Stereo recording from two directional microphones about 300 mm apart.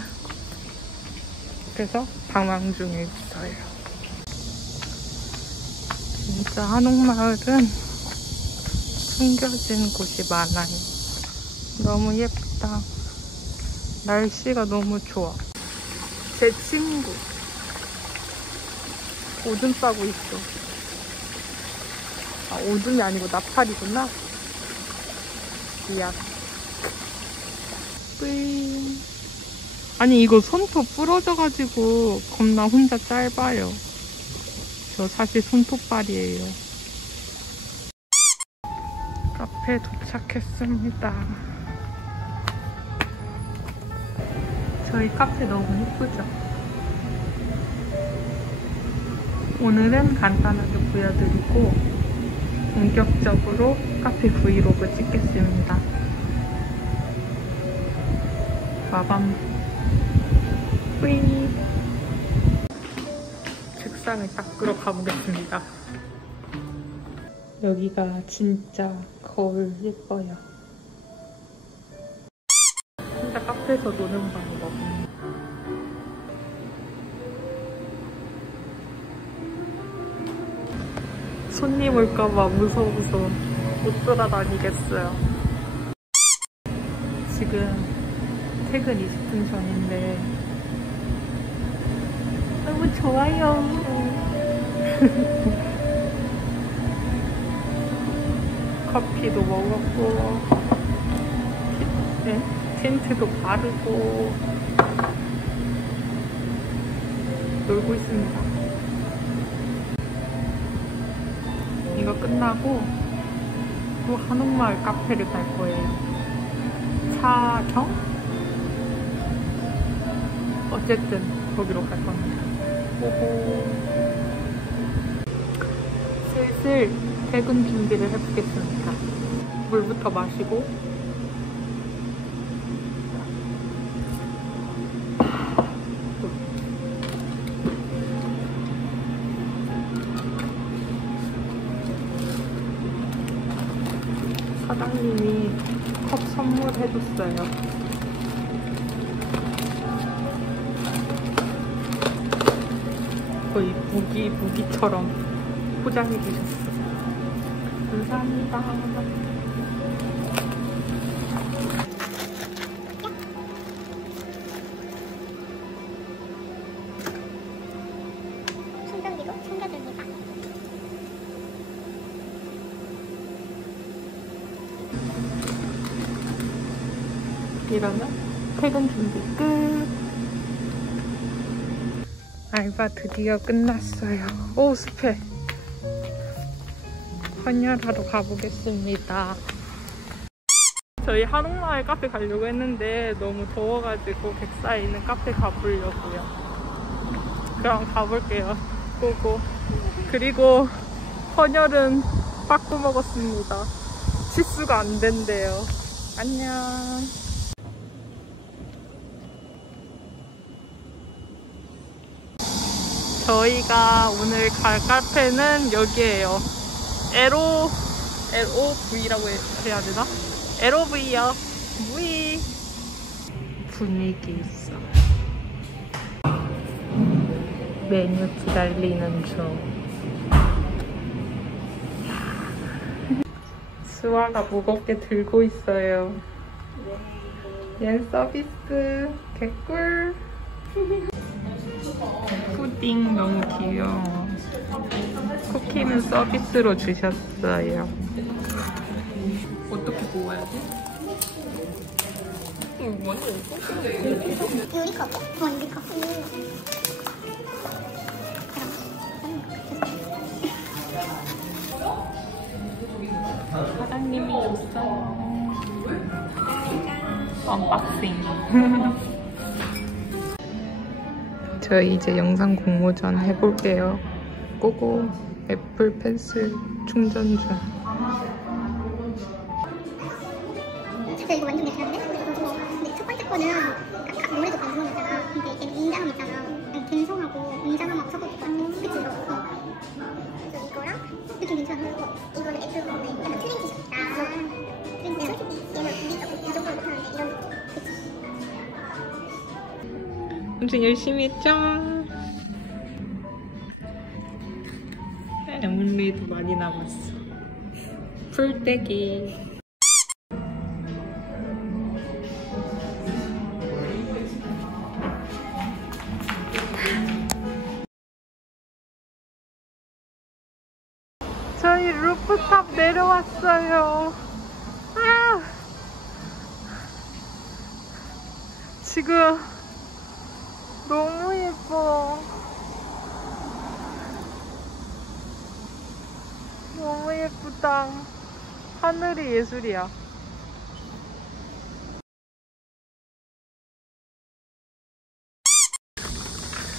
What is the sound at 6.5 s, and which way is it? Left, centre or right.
Speech, centre.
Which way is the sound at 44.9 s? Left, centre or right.
Centre.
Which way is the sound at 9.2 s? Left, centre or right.
Left.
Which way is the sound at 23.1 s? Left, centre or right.
Centre.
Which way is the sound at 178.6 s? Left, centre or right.
Centre.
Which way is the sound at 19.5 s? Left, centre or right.
Centre.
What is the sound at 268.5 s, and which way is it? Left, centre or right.
Music, centre.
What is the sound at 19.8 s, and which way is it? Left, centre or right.
Cricket, centre.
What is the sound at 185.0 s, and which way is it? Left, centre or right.
Music, centre.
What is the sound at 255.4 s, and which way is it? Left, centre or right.
A woman's voice, centre.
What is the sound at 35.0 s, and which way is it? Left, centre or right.
Speech, centre.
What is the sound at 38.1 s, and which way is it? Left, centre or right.
Squeak, centre.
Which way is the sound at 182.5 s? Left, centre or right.
Centre.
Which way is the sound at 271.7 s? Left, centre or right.
Centre.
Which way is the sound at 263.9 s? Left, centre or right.
Centre.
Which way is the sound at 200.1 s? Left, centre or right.
Centre.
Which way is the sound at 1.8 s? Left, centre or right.
Centre.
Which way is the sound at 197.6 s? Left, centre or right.
Centre.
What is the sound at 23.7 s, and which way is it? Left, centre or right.
Speech, centre.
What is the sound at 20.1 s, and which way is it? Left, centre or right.
Speech, centre.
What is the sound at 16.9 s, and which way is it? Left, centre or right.
Speech, centre.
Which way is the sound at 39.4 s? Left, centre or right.
Centre.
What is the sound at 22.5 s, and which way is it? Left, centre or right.
Speech, centre.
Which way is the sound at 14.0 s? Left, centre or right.
Centre.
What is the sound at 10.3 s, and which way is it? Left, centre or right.
Cricket, centre.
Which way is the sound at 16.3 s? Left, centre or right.
Centre.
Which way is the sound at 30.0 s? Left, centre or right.
Centre.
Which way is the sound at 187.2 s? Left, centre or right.
Centre.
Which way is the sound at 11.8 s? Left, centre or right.
Centre.